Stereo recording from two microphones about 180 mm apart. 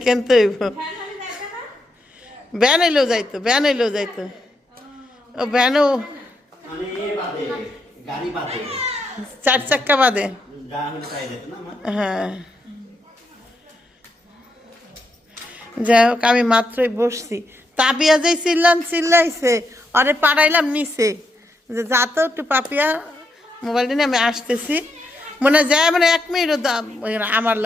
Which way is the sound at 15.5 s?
10° right (ahead or behind).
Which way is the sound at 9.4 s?
10° right (ahead or behind).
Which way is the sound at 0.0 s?
Centre (ahead or behind).